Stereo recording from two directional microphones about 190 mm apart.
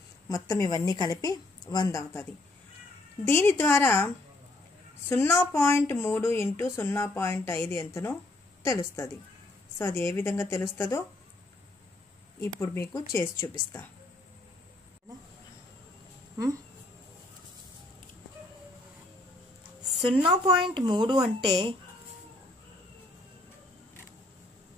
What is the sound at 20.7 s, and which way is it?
Speech, 25° right (ahead or behind).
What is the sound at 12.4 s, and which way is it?
Speech, 15° left (ahead or behind).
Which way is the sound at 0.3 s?
20° left (ahead or behind).